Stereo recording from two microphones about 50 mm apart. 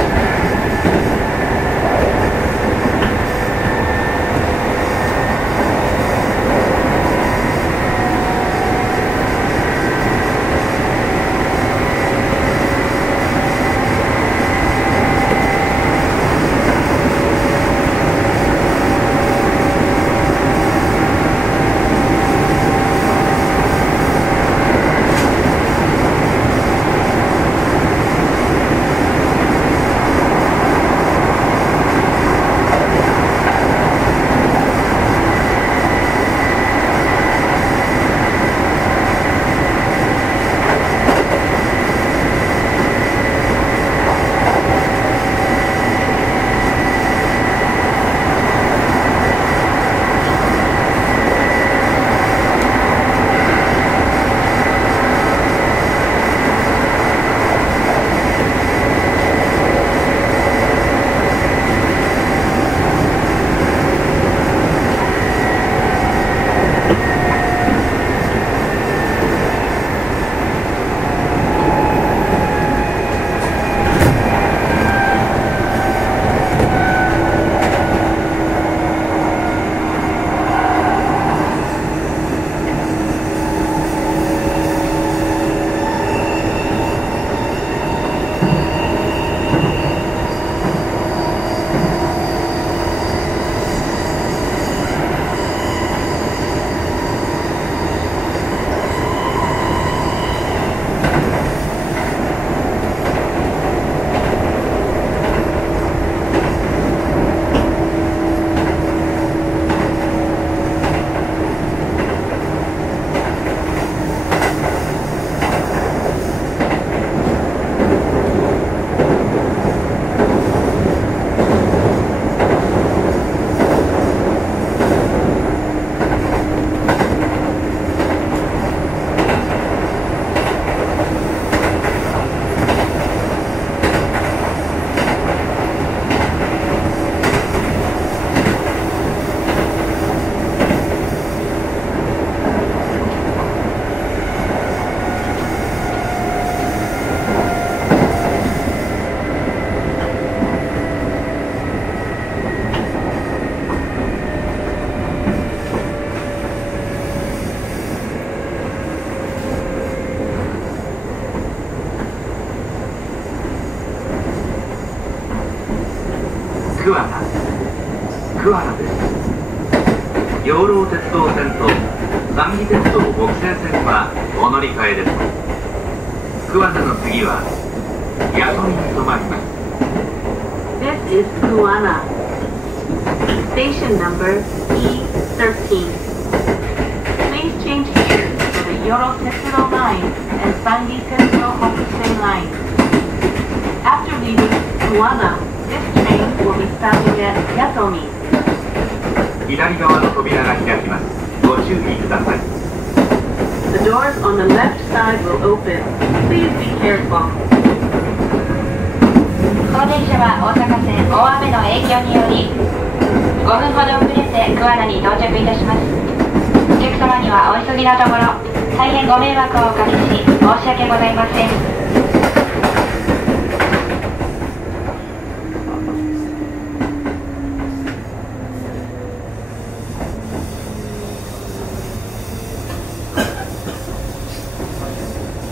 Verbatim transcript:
桑名桑名です。養老鉄道線と山義鉄道北西線はお乗り換えです。桑名の次は弥富に止まります。 This is Kuwana. Station number E thirteen. Please change here for the Yoro Tetsudo line and Sangi Tetsudo Hokusei line. After leaving Kuwana, this train will be stopping at Yatomi. 左側の扉が開きます。ご注意ください。 The doors on the left side will open. Please be careful. この電車は大阪線大雨の影響によりごふんほど遅れて桑名に到着いたします。お客様にはお急ぎのところ大変ご迷惑をおかけし申し訳ございません。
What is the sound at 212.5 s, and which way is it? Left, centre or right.
Train, centre.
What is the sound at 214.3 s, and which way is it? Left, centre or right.
Speech, right.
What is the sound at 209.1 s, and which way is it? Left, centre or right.
Train, centre.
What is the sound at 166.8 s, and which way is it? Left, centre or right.
Speech, centre.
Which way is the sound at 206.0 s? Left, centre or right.
Centre.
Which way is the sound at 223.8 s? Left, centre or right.
Centre.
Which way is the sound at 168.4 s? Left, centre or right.
Centre.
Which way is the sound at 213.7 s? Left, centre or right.
Right.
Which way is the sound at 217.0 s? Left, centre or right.
Right.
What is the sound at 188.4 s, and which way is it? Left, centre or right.
Train, centre.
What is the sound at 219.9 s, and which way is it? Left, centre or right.
Speech, right.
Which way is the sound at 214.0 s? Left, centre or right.
Centre.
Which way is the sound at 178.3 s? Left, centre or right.
Centre.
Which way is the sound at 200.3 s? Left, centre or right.
Centre.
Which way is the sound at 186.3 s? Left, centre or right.
Centre.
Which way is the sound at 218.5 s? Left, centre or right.
Centre.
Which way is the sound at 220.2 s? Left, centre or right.
Centre.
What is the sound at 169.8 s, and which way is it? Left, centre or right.
Train, centre.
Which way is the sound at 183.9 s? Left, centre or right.
Centre.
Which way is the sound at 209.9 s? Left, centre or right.
Centre.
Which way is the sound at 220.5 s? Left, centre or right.
Right.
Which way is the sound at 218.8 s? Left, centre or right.
Right.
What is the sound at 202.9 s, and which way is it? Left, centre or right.
Train, centre.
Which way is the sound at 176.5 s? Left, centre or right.
Centre.